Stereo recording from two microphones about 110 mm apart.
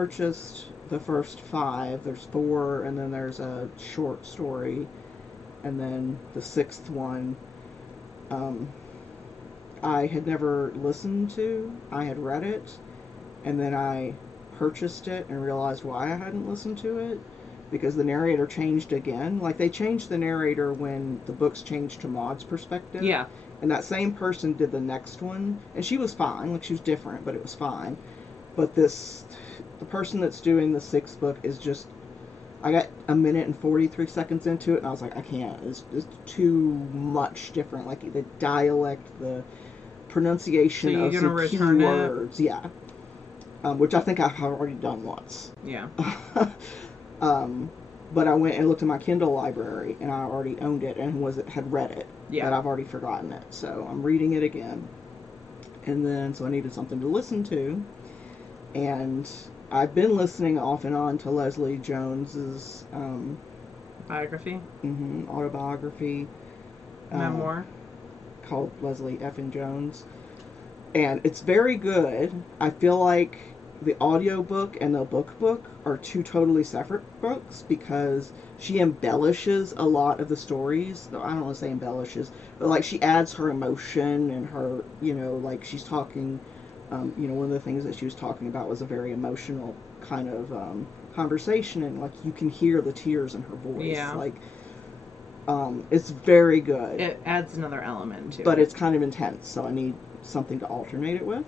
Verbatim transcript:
purchased the first five. There's four, and then there's a short story, and then the sixth one um, I had never listened to. I had read it, and then I purchased it and realized why I hadn't listened to it, because the narrator changed again. Like, they changed the narrator when the books changed to Maud's perspective. Yeah. And that same person did the next one, and she was fine. Like, she was different, but it was fine. But this, the person that's doing the sixth book is just, I got a minute and forty-three seconds into it, and I was like, I can't. It's just too much different. Like, the dialect, the pronunciation so of some key words. It? Yeah. Um, which I think I've already done once. Yeah. um, but I went and looked at my Kindle library, and I already owned it and was had read it. Yeah. But I've already forgotten it. So I'm reading it again. And then, so I needed something to listen to. And I've been listening off and on to Leslie Jones's um, biography, mm-hmm, autobiography, memoir, um, called Leslie Effin Jones, and it's very good. I feel like the audiobook and the book book are two totally separate books because she embellishes a lot of the stories. I don't want to say embellishes, but like she adds her emotion and her, you know, like she's talking. Um, you know, one of the things that she was talking about was a very emotional kind of um, conversation, and like you can hear the tears in her voice. Yeah. Like, um, it's very good. It adds another element to it. But it's kind of intense, so I need something to alternate it with.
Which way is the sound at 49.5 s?
25° left (ahead or behind).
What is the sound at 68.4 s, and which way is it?
Speech, 10° left (ahead or behind).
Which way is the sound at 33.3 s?
Centre (ahead or behind).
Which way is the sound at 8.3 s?
10° left (ahead or behind).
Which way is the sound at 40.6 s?
Centre (ahead or behind).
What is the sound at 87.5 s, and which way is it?
Speech, centre (ahead or behind).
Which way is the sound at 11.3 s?
Centre (ahead or behind).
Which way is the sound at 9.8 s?
10° left (ahead or behind).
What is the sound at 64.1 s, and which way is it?
Speech, 15° right (ahead or behind).